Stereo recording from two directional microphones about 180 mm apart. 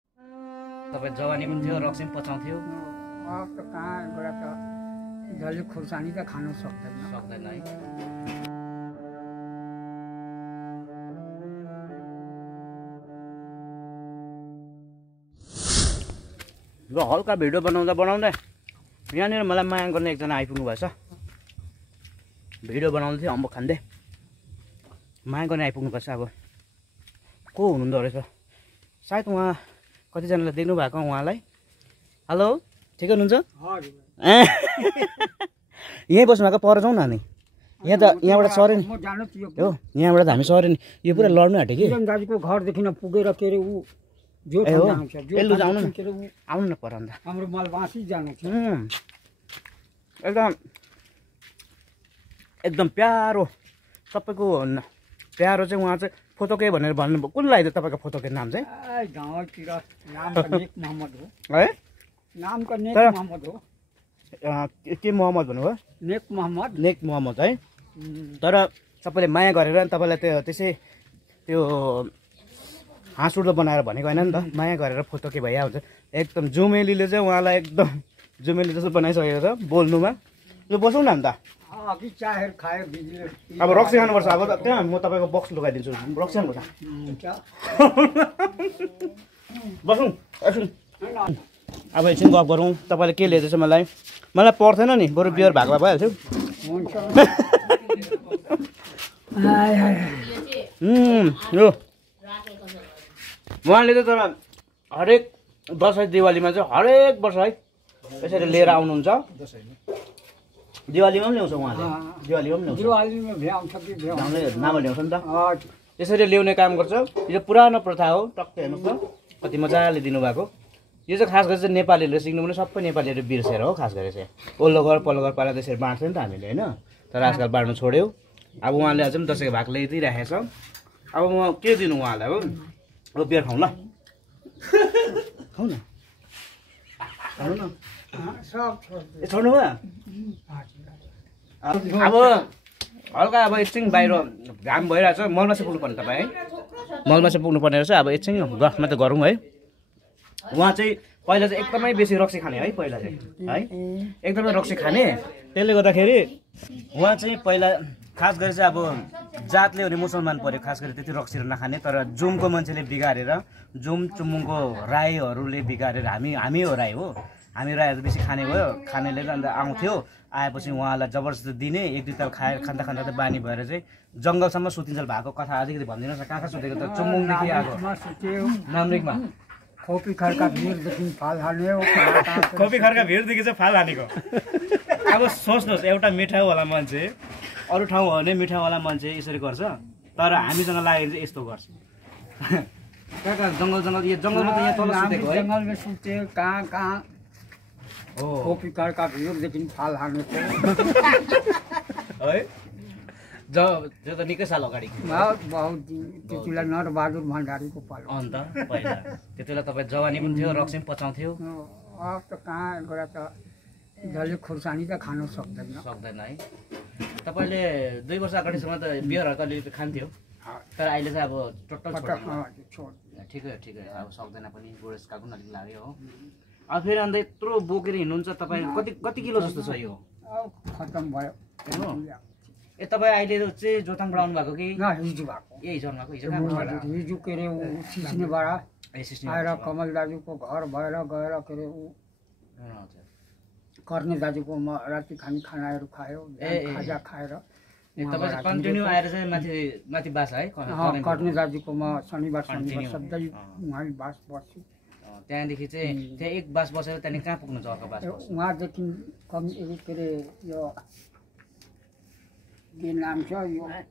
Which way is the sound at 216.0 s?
50° left (ahead or behind).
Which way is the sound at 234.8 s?
Centre (ahead or behind).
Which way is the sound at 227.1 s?
35° left (ahead or behind).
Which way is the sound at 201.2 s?
5° left (ahead or behind).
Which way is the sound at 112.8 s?
15° left (ahead or behind).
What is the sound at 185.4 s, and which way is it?
Speech, 55° left (ahead or behind).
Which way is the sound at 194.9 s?
10° right (ahead or behind).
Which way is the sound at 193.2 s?
20° left (ahead or behind).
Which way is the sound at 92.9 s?
10° right (ahead or behind).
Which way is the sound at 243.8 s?
5° right (ahead or behind).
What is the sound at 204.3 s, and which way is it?
A man's voice, 65° left (ahead or behind).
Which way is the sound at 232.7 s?
45° left (ahead or behind).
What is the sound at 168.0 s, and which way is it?
A man's voice, 20° left (ahead or behind).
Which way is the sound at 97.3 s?
20° right (ahead or behind).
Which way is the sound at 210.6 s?
50° left (ahead or behind).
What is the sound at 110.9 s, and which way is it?
A man's voice, 5° right (ahead or behind).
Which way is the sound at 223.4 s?
25° left (ahead or behind).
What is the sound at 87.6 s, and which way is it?
Speech, 20° left (ahead or behind).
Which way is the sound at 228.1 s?
20° left (ahead or behind).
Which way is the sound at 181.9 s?
50° left (ahead or behind).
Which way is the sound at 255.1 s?
45° left (ahead or behind).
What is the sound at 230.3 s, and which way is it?
Speech, 20° right (ahead or behind).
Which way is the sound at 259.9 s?
35° right (ahead or behind).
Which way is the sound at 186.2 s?
70° left (ahead or behind).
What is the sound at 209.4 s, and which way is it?
A man's voice, 55° left (ahead or behind).